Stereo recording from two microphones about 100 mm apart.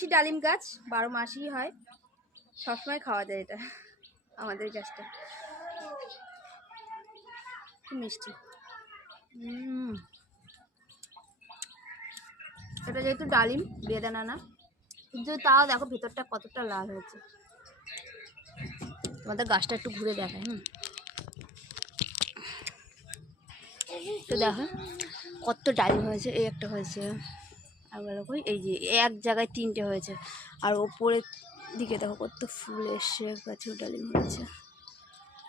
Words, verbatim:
ডালিম গাছ বারো মাসই হয়, সবসময় খাওয়া যায় এটা। আমাদের গাছটা খুব মিষ্টি। হুম এটা যেহেতু ডালিম বেদানা না, কিন্তু তাও দেখো ভেতরটা কতটা লাল হয়েছে। তোমাদের গাছটা একটু ঘুরে দেখায়। হুম তো দেখো কত ডালিম হয়েছে। এই একটা হয়েছে, আর কই এই যে এক জায়গায় তিনটে হয়েছে, আর ওপরের দিকে দেখো কত ফুল এসছে, গাছেও ডালিম হয়েছে।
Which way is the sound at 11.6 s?
25° right (ahead or behind).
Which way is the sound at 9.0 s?
30° right (ahead or behind).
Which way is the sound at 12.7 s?
30° right (ahead or behind).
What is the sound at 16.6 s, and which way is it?
Speech, 15° right (ahead or behind).